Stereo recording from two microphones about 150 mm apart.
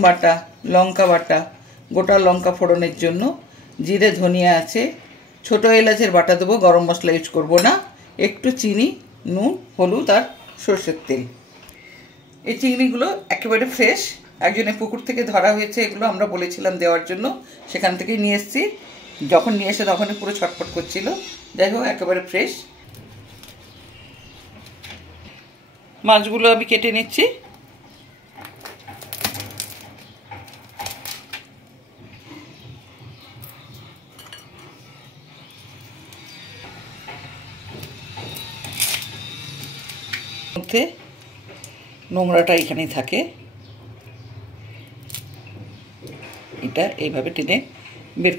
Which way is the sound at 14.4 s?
5° right (ahead or behind).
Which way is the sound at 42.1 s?
50° right (ahead or behind).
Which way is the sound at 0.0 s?
65° left (ahead or behind).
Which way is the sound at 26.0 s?
50° right (ahead or behind).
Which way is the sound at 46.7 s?
50° right (ahead or behind).